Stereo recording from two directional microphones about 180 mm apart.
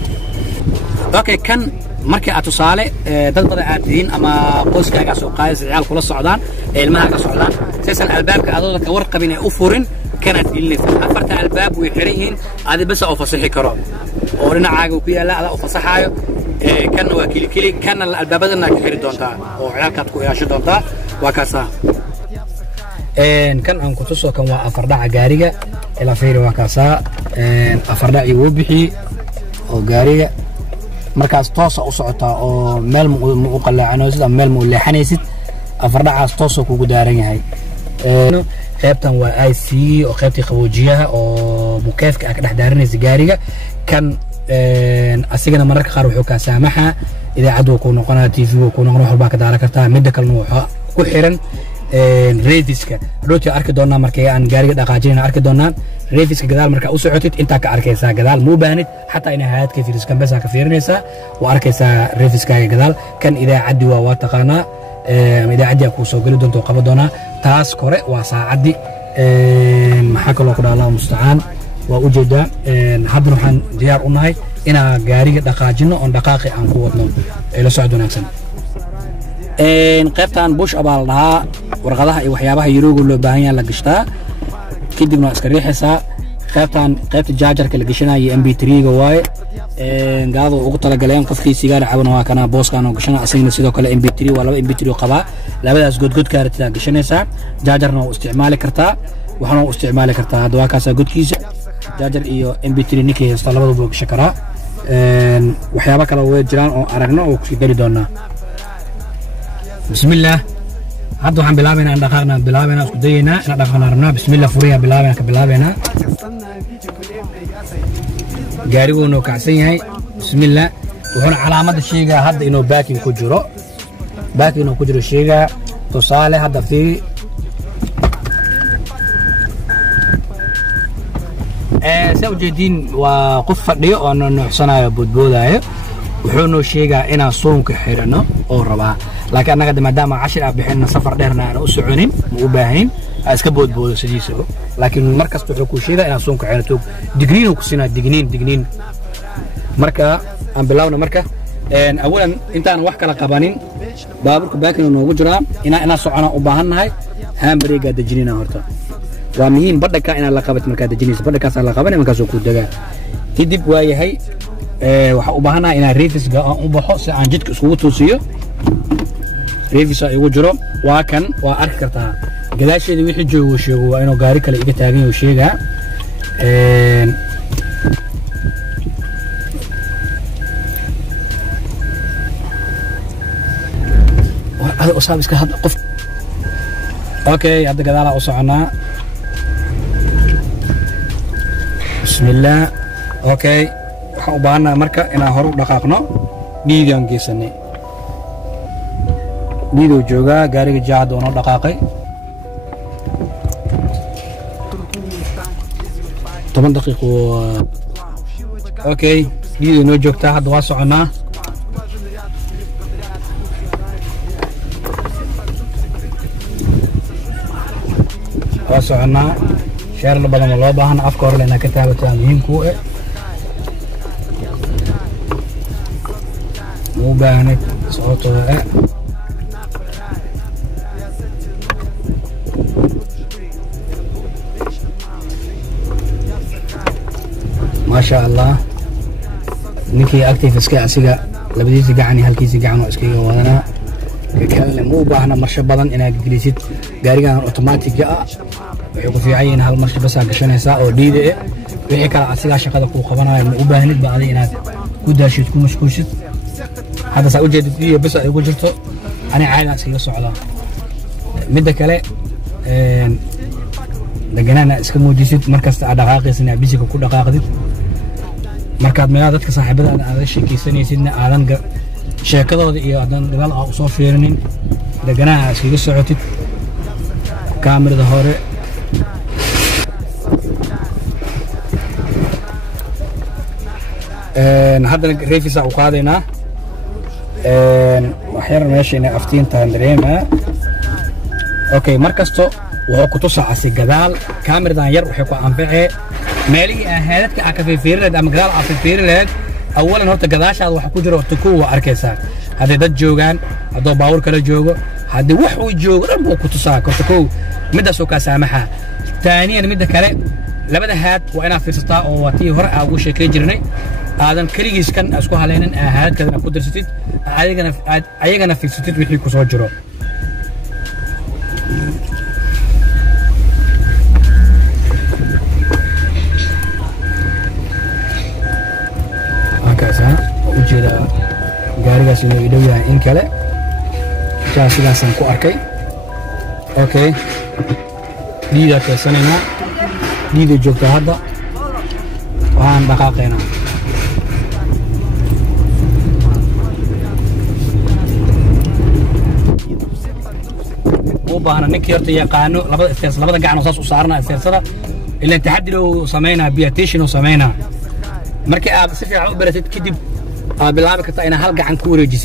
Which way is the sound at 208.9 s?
55° right (ahead or behind).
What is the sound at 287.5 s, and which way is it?
Speech, 45° right (ahead or behind).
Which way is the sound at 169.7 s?
40° right (ahead or behind).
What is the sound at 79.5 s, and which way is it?
A man's voice, 35° right (ahead or behind).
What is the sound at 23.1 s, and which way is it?
Speech, 60° right (ahead or behind).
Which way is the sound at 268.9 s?
65° right (ahead or behind).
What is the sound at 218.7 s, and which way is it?
A man's voice, 60° right (ahead or behind).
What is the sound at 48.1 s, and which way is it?
Speech, 55° right (ahead or behind).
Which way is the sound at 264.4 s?
55° right (ahead or behind).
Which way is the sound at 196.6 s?
40° right (ahead or behind).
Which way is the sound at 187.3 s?
30° right (ahead or behind).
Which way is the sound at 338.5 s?
70° right (ahead or behind).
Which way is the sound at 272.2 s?
65° right (ahead or behind).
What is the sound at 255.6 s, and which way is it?
Speech, 60° right (ahead or behind).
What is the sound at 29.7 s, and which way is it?
A man's voice, 30° right (ahead or behind).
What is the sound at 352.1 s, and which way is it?
A man's voice, 70° right (ahead or behind).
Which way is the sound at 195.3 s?
50° right (ahead or behind).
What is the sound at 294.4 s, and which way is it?
Speech, 65° right (ahead or behind).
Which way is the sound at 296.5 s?
55° right (ahead or behind).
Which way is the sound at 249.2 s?
65° right (ahead or behind).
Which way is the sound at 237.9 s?
60° right (ahead or behind).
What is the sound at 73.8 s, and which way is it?
Speech, 65° right (ahead or behind).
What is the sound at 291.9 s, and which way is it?
Speech, 30° right (ahead or behind).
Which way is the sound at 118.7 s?
65° right (ahead or behind).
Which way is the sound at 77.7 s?
55° right (ahead or behind).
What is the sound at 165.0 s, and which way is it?
Speech, 50° right (ahead or behind).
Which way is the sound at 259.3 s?
65° right (ahead or behind).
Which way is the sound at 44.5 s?
60° right (ahead or behind).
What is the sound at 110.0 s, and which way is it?
A man's voice, 75° right (ahead or behind).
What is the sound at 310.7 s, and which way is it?
Speech, 55° right (ahead or behind).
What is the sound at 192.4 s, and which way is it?
A man's voice, 45° right (ahead or behind).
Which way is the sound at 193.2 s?
55° right (ahead or behind).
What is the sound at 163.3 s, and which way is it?
Speech, 35° right (ahead or behind).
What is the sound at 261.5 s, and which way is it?
Speech, 65° right (ahead or behind).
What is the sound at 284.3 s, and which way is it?
Speech, 60° right (ahead or behind).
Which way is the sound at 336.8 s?
75° right (ahead or behind).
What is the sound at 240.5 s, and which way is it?
Speech, 50° right (ahead or behind).